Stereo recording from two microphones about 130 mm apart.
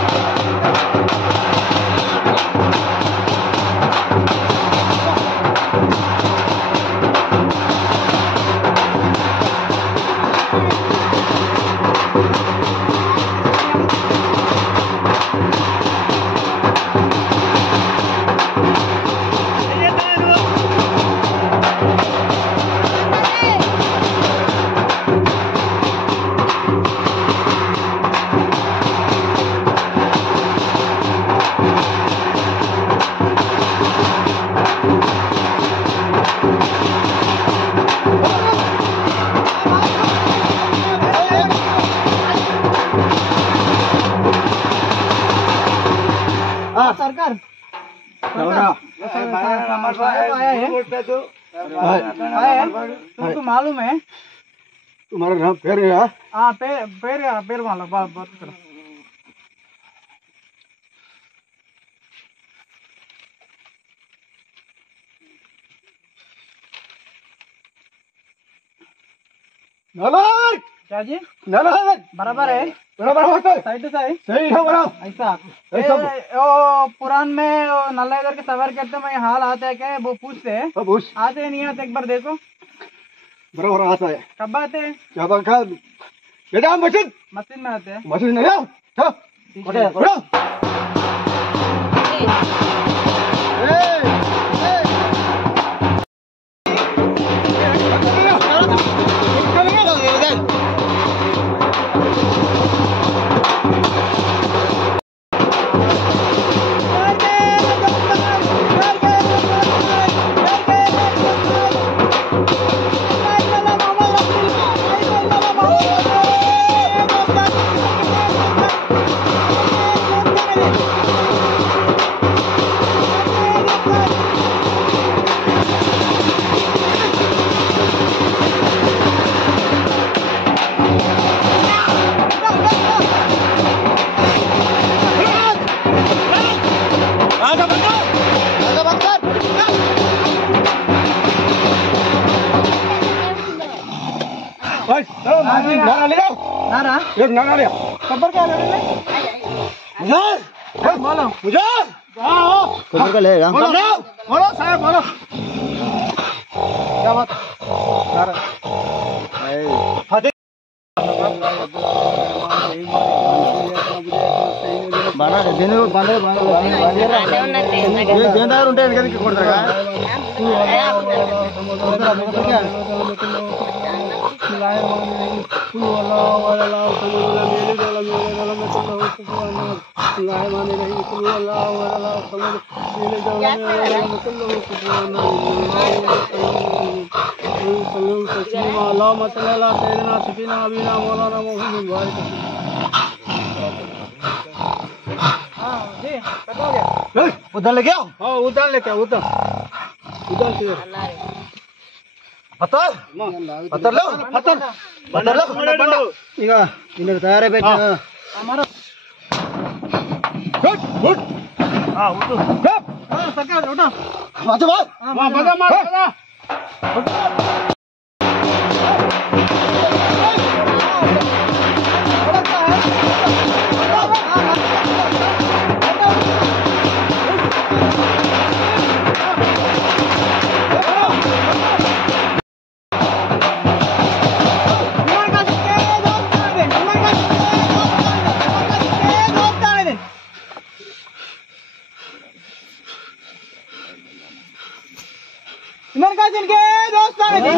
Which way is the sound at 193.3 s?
60° right (ahead or behind).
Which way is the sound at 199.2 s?
25° right (ahead or behind).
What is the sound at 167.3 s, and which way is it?
Speech, 40° right (ahead or behind).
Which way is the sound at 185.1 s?
50° right (ahead or behind).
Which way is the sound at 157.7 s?
50° right (ahead or behind).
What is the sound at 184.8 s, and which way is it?
Speech, 35° right (ahead or behind).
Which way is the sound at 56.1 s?
15° right (ahead or behind).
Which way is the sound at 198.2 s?
45° right (ahead or behind).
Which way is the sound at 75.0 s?
10° right (ahead or behind).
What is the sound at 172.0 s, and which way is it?
Speech, 35° right (ahead or behind).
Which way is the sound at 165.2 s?
40° left (ahead or behind).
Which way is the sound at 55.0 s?
45° right (ahead or behind).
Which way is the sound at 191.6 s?
30° right (ahead or behind).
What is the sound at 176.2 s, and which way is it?
Speech, 35° right (ahead or behind).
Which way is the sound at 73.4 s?
10° right (ahead or behind).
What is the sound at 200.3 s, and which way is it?
Speech, 40° right (ahead or behind).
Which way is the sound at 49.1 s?
15° left (ahead or behind).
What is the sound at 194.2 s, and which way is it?
Wild animals, 35° right (ahead or behind).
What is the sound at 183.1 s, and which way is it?
Speech, 5° right (ahead or behind).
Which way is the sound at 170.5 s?
40° right (ahead or behind).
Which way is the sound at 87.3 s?
10° right (ahead or behind).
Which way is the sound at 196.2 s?
40° right (ahead or behind).